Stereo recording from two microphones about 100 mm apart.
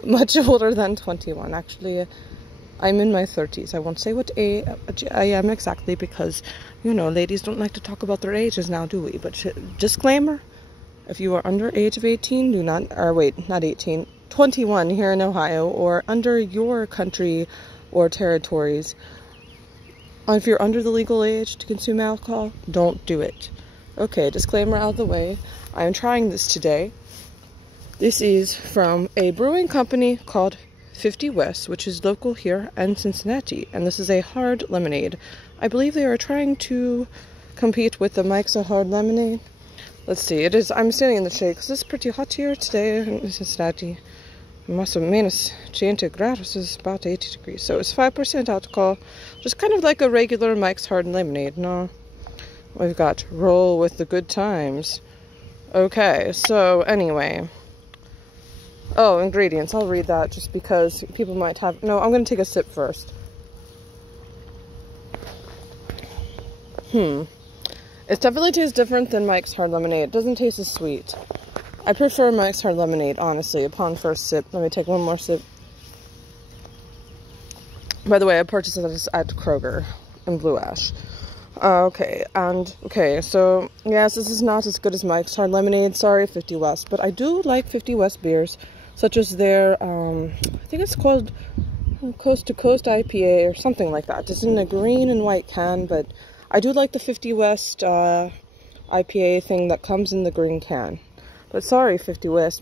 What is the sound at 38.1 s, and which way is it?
Speech, 30° right (ahead or behind).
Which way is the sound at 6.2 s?
5° left (ahead or behind).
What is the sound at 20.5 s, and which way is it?
Speech, 25° right (ahead or behind).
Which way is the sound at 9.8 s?
10° right (ahead or behind).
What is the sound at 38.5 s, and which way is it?
Speech, 50° right (ahead or behind).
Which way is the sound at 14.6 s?
35° right (ahead or behind).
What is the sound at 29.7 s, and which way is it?
Speech, 5° right (ahead or behind).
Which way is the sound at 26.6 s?
10° right (ahead or behind).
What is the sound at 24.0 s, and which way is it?
Speech, 45° right (ahead or behind).